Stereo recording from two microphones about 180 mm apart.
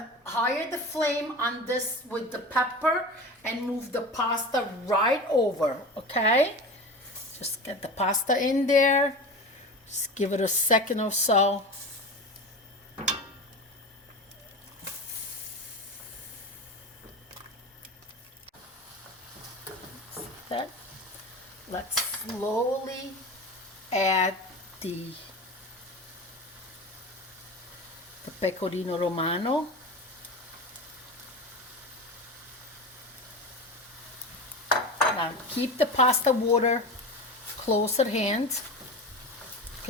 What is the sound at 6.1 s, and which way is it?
Speech, 35° left (ahead or behind).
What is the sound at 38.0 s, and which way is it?
Speech, 40° left (ahead or behind).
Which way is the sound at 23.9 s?
40° left (ahead or behind).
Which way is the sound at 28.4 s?
35° left (ahead or behind).